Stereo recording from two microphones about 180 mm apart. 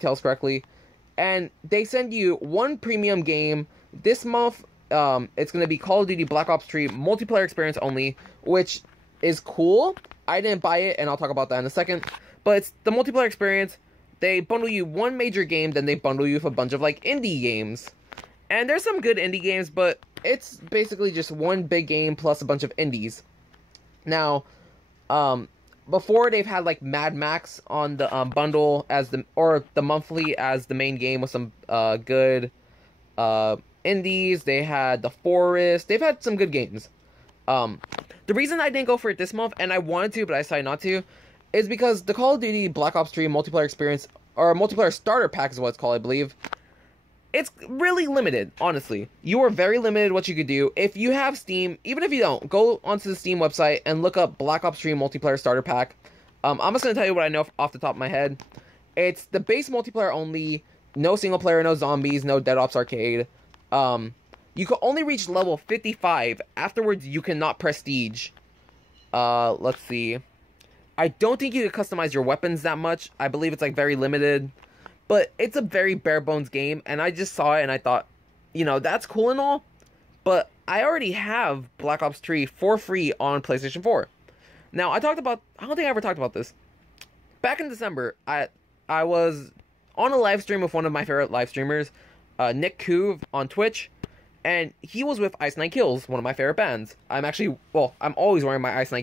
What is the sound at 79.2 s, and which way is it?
Speech, centre (ahead or behind).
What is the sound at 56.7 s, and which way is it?
Speech, centre (ahead or behind).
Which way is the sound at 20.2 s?
20° right (ahead or behind).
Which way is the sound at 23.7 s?
15° right (ahead or behind).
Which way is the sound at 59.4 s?
10° right (ahead or behind).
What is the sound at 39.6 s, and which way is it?
Speech, centre (ahead or behind).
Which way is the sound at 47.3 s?
Centre (ahead or behind).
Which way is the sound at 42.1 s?
20° right (ahead or behind).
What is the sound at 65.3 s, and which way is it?
Speech, 5° right (ahead or behind).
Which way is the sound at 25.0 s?
20° right (ahead or behind).